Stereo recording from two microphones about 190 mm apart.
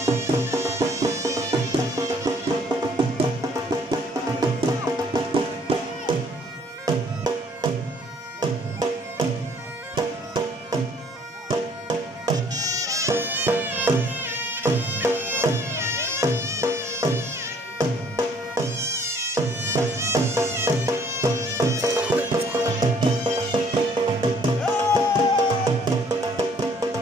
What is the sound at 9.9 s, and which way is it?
Music, 20° right (ahead or behind).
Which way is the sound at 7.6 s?
20° right (ahead or behind).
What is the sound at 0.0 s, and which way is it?
Music, 15° right (ahead or behind).